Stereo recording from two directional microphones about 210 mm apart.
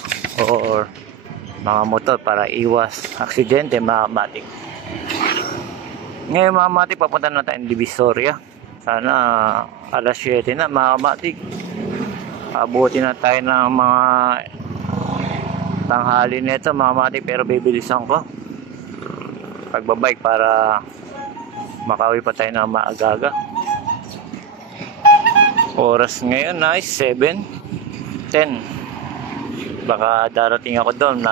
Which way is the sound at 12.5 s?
25° right (ahead or behind).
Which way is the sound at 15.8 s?
25° right (ahead or behind).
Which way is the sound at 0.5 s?
35° right (ahead or behind).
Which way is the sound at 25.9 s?
20° right (ahead or behind).